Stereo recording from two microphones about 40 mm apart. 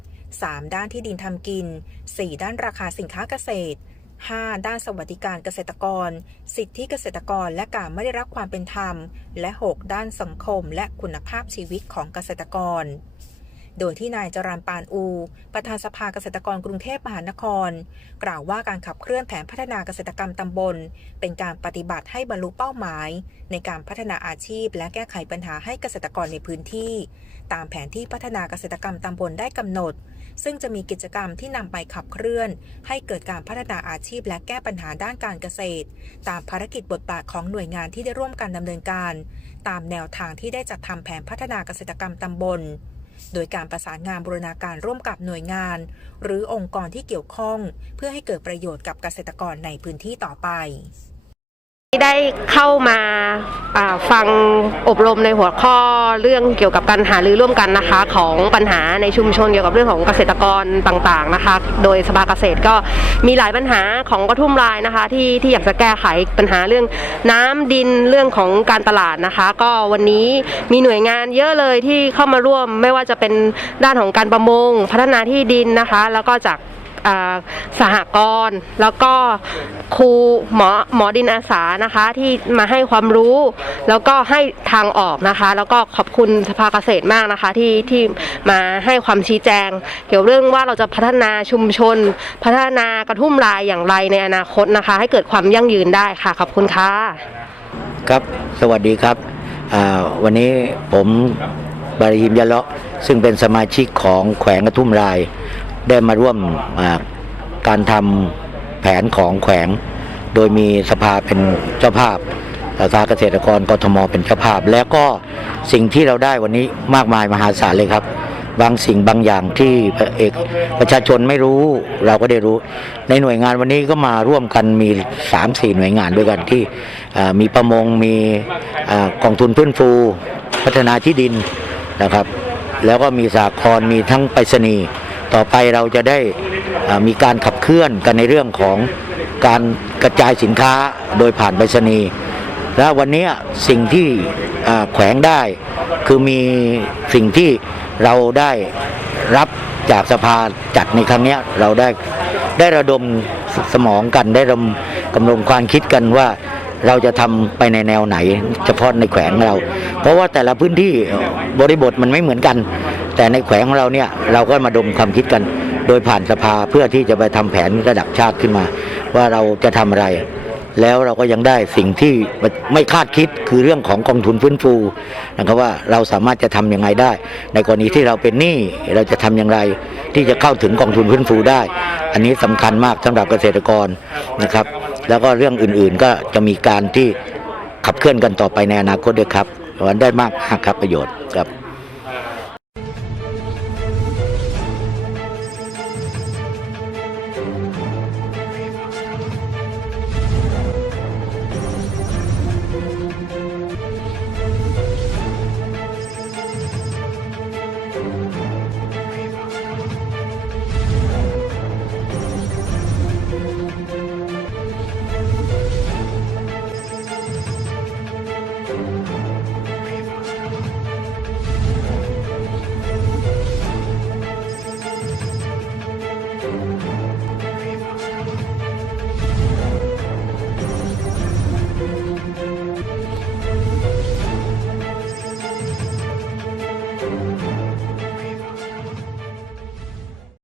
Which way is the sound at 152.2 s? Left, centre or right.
Right.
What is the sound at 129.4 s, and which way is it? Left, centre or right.
A man's voice, centre.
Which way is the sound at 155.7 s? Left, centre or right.
Centre.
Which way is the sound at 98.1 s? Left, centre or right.
Centre.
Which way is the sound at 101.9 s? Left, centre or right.
Centre.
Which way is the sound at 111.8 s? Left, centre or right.
Centre.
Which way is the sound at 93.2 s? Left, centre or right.
Centre.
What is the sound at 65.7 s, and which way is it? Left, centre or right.
Speech, right.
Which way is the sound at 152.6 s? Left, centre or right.
Centre.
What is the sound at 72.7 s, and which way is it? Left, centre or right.
Speech, right.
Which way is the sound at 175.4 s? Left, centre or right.
Centre.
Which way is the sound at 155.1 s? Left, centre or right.
Right.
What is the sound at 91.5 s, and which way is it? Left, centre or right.
Speech, centre.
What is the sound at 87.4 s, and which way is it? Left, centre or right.
Speech, right.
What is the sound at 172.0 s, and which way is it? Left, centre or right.
A man's voice, centre.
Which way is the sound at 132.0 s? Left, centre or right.
Centre.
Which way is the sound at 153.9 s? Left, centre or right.
Centre.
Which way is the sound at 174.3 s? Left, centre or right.
Centre.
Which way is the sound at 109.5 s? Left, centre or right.
Centre.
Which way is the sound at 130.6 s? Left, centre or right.
Centre.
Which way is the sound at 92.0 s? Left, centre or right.
Right.